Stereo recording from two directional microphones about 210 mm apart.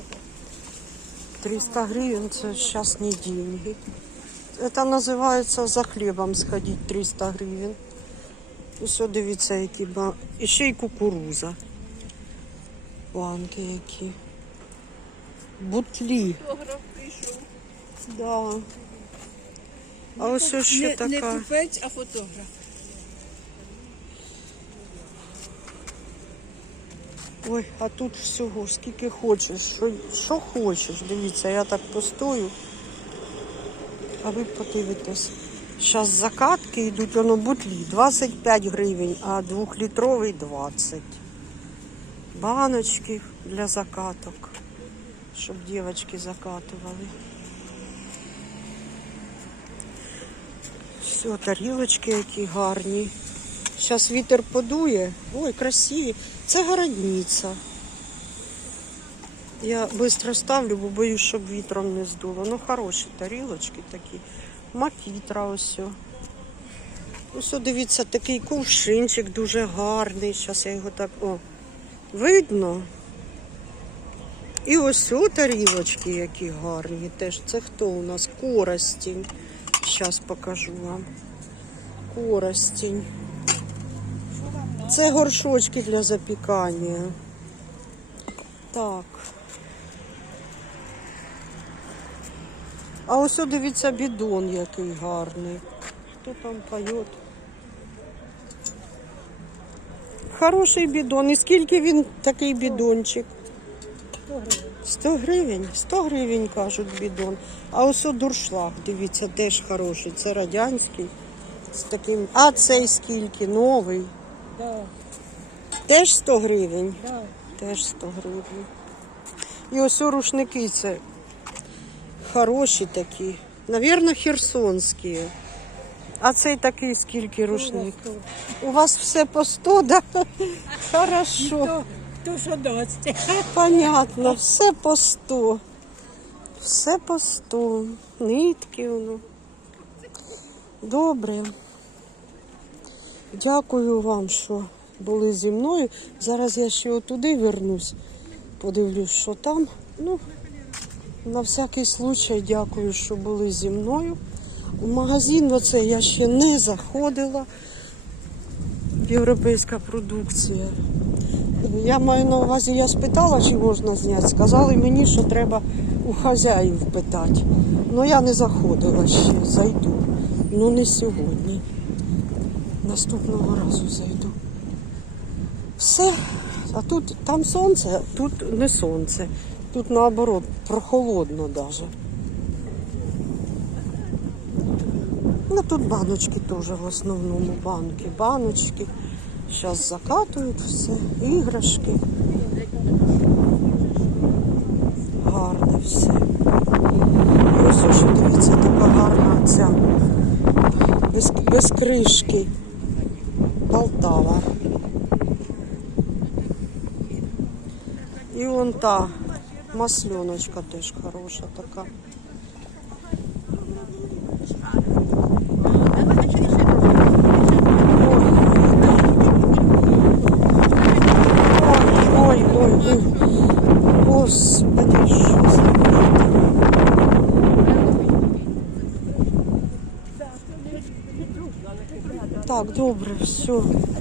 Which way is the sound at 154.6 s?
25° left (ahead or behind).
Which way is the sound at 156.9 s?
10° left (ahead or behind).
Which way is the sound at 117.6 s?
30° left (ahead or behind).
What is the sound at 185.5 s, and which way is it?
Speech, 15° left (ahead or behind).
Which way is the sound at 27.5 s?
35° left (ahead or behind).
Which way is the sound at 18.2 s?
35° left (ahead or behind).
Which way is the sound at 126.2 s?
10° left (ahead or behind).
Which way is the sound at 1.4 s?
10° left (ahead or behind).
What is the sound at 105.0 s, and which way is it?
Speech, 40° left (ahead or behind).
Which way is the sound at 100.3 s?
10° left (ahead or behind).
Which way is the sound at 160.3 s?
20° left (ahead or behind).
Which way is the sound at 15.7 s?
30° left (ahead or behind).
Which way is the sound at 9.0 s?
15° left (ahead or behind).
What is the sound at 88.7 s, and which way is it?
Speech, 30° left (ahead or behind).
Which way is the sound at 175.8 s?
20° left (ahead or behind).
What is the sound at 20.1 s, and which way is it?
Speech, 15° left (ahead or behind).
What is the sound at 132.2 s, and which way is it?
Speech, 40° right (ahead or behind).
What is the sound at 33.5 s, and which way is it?
Vehicle, 65° left (ahead or behind).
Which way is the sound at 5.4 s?
30° left (ahead or behind).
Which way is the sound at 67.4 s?
25° left (ahead or behind).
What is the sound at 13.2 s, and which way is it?
Speech, 30° left (ahead or behind).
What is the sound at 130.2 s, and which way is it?
Speech, 30° left (ahead or behind).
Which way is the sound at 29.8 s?
20° left (ahead or behind).